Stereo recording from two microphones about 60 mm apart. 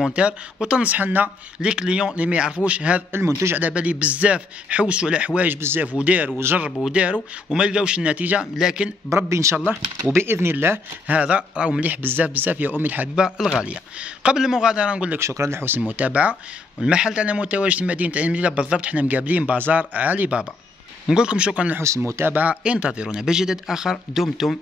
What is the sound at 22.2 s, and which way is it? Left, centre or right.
A man's voice, right.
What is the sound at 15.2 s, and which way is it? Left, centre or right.
Speech, right.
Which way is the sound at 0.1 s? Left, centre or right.
Centre.